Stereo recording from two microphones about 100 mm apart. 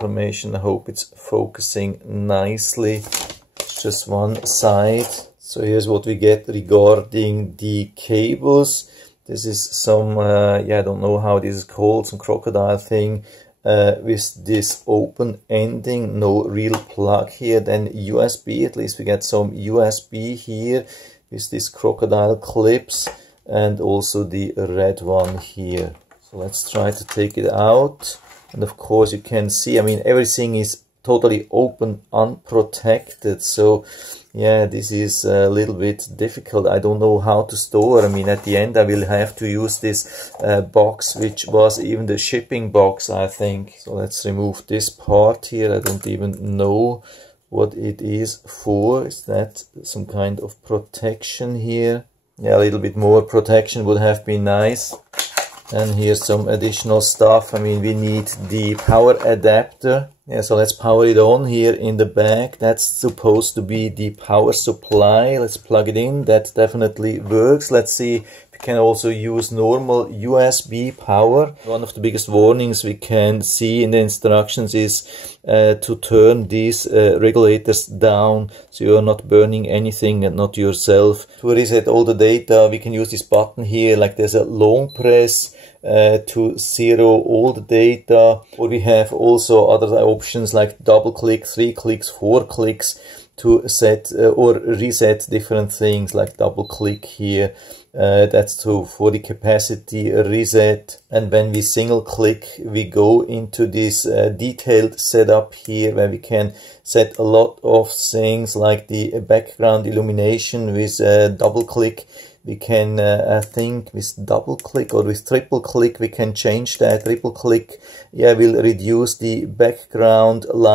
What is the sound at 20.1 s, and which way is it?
Speech, 40° right (ahead or behind).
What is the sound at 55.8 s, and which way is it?
Speech, 45° right (ahead or behind).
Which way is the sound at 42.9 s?
15° left (ahead or behind).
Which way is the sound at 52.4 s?
25° right (ahead or behind).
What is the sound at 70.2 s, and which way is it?
Speech, 40° right (ahead or behind).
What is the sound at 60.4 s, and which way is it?
Speech, 40° right (ahead or behind).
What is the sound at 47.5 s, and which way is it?
Speech, 50° right (ahead or behind).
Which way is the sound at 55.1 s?
25° right (ahead or behind).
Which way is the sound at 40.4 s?
35° right (ahead or behind).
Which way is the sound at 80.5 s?
80° right.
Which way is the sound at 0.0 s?
15° right (ahead or behind).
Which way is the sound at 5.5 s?
40° right (ahead or behind).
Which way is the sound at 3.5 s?
30° right (ahead or behind).